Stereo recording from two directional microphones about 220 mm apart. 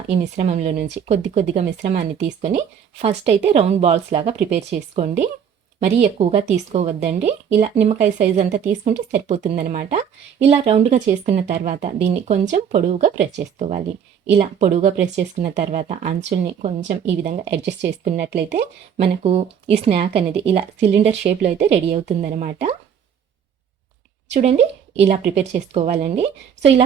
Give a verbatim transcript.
ఈ మిశ్రమంలో నుంచి కొద్ది కొద్దిగా మిశ్రమాన్ని తీసుకొని ఫస్ట్ అయితే రౌండ్ బాల్స్ లాగా ప్రిపేర్ చేసుకోండి. మరీ ఎక్కువగా తీసుకోవద్దండి. ఇలా నిమ్మకాయ సైజ్ అంతా తీసుకుంటే సరిపోతుందనమాట. ఇలా రౌండ్గా చేసుకున్న తర్వాత దీన్ని కొంచెం పొడవుగా ప్రెస్ చేసుకోవాలి. ఇలా పొడవుగా ప్రెస్ చేసుకున్న తర్వాత అంచుల్ని కొంచెం ఈ విధంగా అడ్జస్ట్ చేసుకున్నట్లయితే మనకు ఈ స్నాక్ అనేది ఇలా సిలిండర్ షేప్లో అయితే రెడీ అవుతుందన్నమాట. చూడండి, ఇలా ప్రిపేర్ చేసుకోవాలండి. సో ఇలా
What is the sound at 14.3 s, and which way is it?
Speech, 30° right (ahead or behind).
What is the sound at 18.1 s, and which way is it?
Speech, 50° right (ahead or behind).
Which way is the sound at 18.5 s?
30° right (ahead or behind).